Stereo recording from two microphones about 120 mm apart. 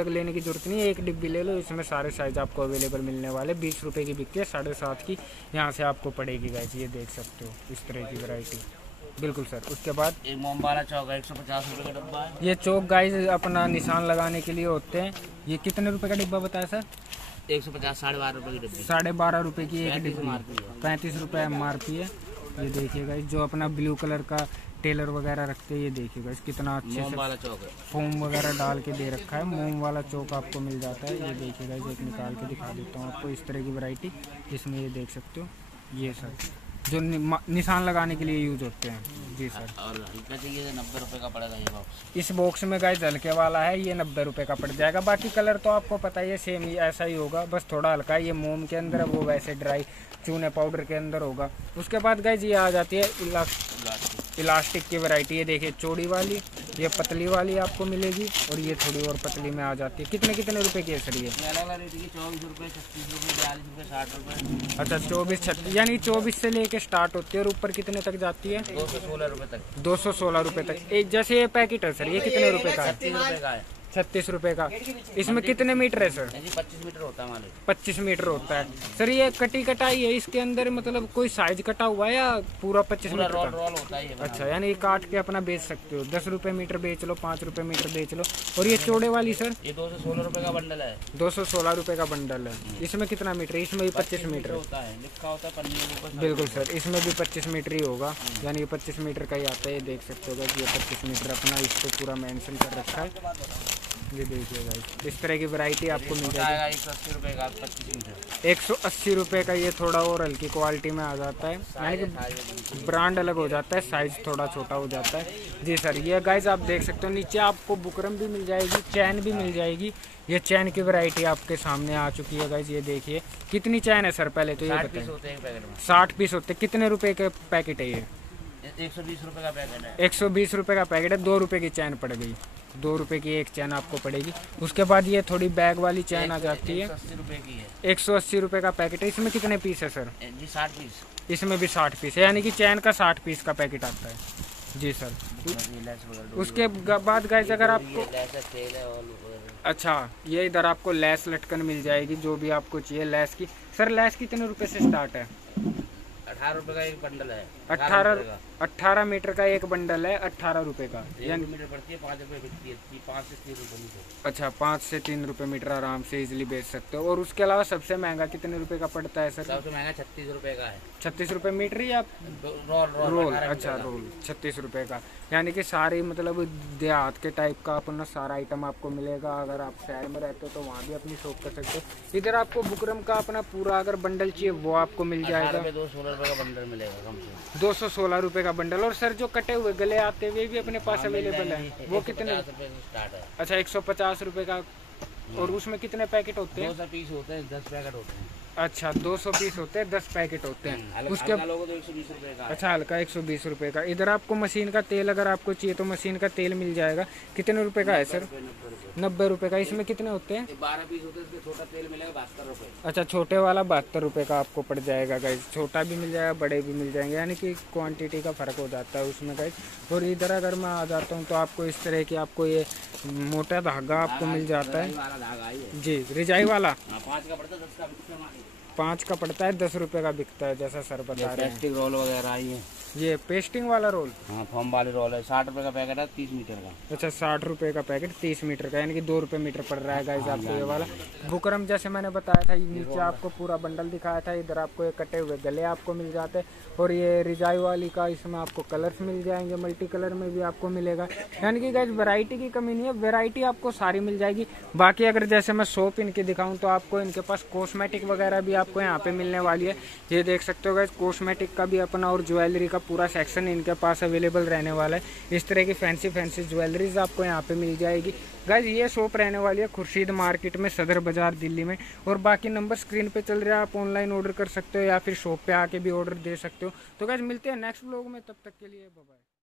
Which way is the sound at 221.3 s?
10° left (ahead or behind).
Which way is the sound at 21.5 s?
25° left (ahead or behind).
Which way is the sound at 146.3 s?
15° right (ahead or behind).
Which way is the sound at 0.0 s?
5° left (ahead or behind).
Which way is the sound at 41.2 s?
30° right (ahead or behind).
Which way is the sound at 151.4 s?
20° left (ahead or behind).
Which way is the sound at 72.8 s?
25° left (ahead or behind).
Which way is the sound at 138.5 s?
15° left (ahead or behind).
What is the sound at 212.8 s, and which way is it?
Speech, 10° right (ahead or behind).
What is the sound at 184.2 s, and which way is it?
Speech, 5° right (ahead or behind).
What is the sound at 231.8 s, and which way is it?
Speech, 70° left (ahead or behind).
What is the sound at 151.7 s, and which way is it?
Speech, 10° left (ahead or behind).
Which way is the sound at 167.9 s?
30° left (ahead or behind).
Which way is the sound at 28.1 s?
25° left (ahead or behind).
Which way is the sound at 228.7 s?
5° left (ahead or behind).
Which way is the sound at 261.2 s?
15° left (ahead or behind).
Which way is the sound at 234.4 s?
80° left.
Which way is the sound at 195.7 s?
15° left (ahead or behind).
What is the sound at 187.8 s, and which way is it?
Speech, 10° right (ahead or behind).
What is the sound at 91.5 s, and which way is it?
Speech, 10° left (ahead or behind).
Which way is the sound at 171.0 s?
15° left (ahead or behind).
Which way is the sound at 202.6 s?
10° right (ahead or behind).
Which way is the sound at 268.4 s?
25° right (ahead or behind).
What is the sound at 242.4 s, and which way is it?
Speech, 5° left (ahead or behind).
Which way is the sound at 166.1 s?
5° left (ahead or behind).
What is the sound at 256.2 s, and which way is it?
Speech, 30° right (ahead or behind).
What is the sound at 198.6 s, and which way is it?
Speech, 5° left (ahead or behind).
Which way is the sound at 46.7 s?
Centre (ahead or behind).